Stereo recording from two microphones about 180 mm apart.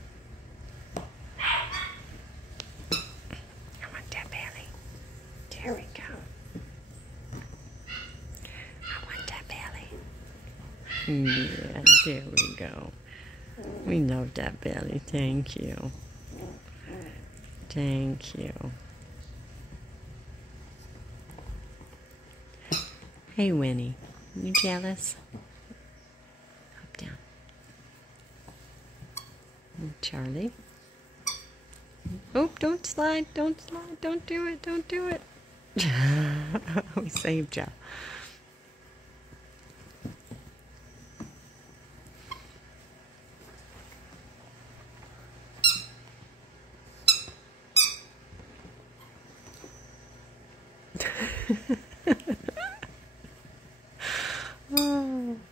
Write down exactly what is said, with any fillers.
Come on, that belly. There we go. I want that belly. Yeah, there we go. We love that belly. Thank you. Thank you. Hey, Winnie. You jealous? Hop down. And Charlie. Oh, don't slide. Don't slide. Don't do it. Don't do it. We saved you. Oh.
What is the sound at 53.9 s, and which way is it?
Gasp, centre (ahead or behind).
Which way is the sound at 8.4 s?
10° left (ahead or behind).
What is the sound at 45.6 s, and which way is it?
Squeak, 25° left (ahead or behind).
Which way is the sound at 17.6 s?
Centre (ahead or behind).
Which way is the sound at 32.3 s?
Centre (ahead or behind).